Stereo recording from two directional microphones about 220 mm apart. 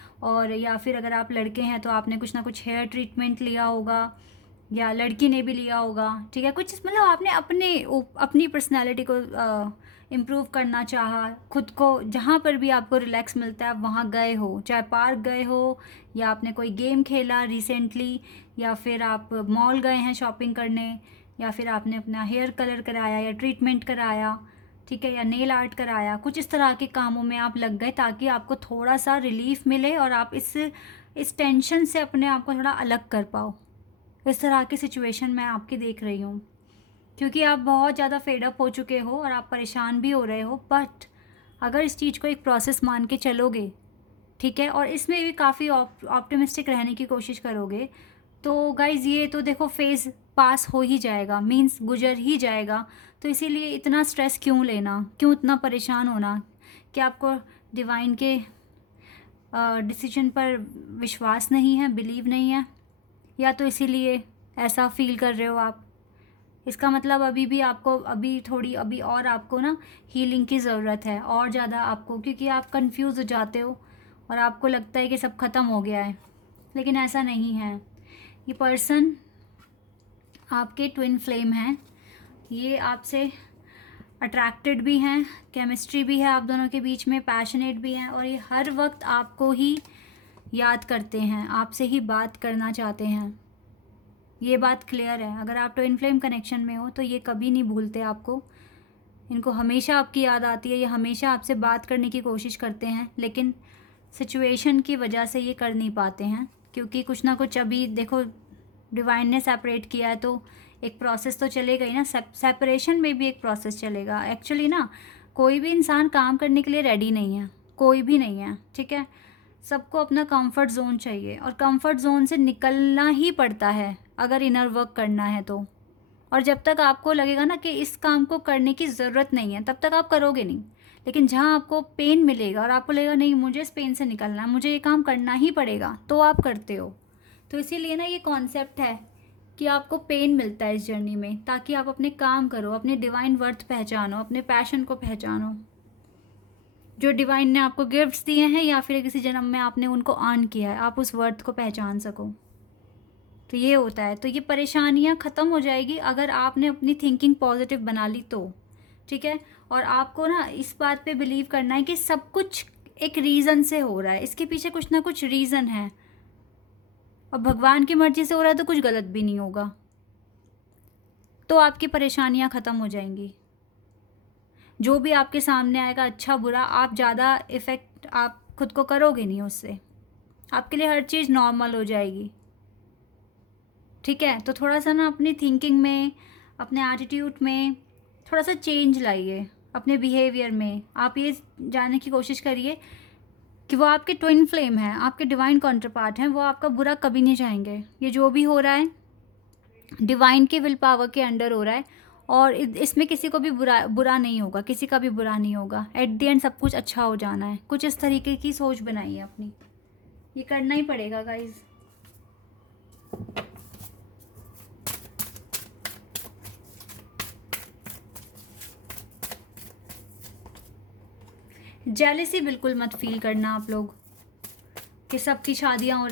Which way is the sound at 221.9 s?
45° left (ahead or behind).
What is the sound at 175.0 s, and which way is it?
A woman's voice, 50° left (ahead or behind).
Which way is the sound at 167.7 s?
45° left (ahead or behind).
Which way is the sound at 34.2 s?
50° left (ahead or behind).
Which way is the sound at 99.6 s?
50° left (ahead or behind).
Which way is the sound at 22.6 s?
50° left (ahead or behind).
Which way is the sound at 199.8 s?
50° left (ahead or behind).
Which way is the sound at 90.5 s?
50° left (ahead or behind).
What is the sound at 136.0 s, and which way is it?
A woman's voice, 50° left (ahead or behind).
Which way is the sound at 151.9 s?
65° left (ahead or behind).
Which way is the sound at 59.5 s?
50° left (ahead or behind).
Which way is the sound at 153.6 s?
45° left (ahead or behind).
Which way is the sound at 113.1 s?
50° left (ahead or behind).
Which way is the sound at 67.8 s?
50° left (ahead or behind).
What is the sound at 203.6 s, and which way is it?
A woman's voice, 40° left (ahead or behind).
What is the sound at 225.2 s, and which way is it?
A woman's voice, 50° left (ahead or behind).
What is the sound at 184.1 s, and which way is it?
A woman's voice, 45° left (ahead or behind).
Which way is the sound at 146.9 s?
40° left (ahead or behind).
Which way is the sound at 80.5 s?
50° left (ahead or behind).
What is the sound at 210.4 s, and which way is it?
A woman's voice, 45° left (ahead or behind).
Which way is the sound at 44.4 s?
50° left (ahead or behind).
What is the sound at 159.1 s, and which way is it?
A woman's voice, 50° left (ahead or behind).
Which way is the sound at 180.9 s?
50° left (ahead or behind).